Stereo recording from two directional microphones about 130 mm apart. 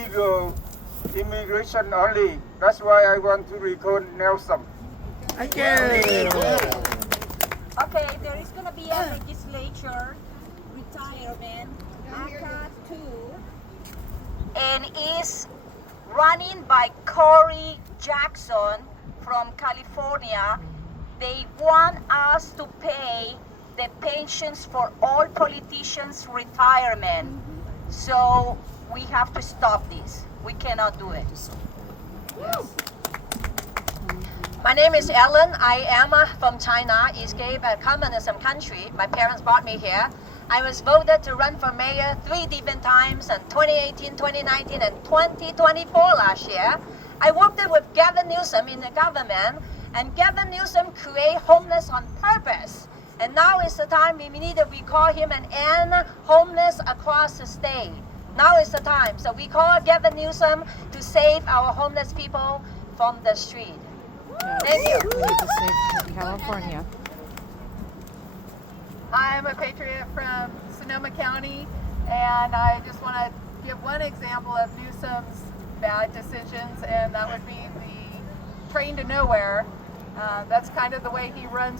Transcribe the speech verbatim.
illegal immigration only. That's why I want to recall Nelson. Thank you. Okay, there is going to be a legislature retirement, A C A two, and is running by Corey Jackson from California. They want us to pay the pensions for all politicians' retirement. So we have to stop this. We cannot do it. Yes. My name is Ellen. I am from China, escaped a communism country. My parents brought me here. I was voted to run for mayor three different times in twenty eighteen, twenty nineteen, and twenty twenty-four last year. I worked with Gavin Newsom in the government, and Gavin Newsom created homeless on purpose. And now is the time we need to recall him and end homeless across the state. Now is the time. So we call Gavin Newsom to save our homeless people from the street. Thank you. We need to save California. I'm a patriot from Sonoma County, and I just want to give one example of Newsom's bad decisions, and that would be the train to nowhere. Uh, that's kind of the way he runs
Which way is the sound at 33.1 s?
5° left (ahead or behind).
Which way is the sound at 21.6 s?
25° left (ahead or behind).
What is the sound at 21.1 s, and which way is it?
Child singing, 25° left (ahead or behind).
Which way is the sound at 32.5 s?
20° left (ahead or behind).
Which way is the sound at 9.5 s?
25° left (ahead or behind).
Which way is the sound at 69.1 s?
25° left (ahead or behind).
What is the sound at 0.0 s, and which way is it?
Speech, 25° left (ahead or behind).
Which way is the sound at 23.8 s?
20° left (ahead or behind).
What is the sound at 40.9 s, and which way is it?
A woman's voice, 25° left (ahead or behind).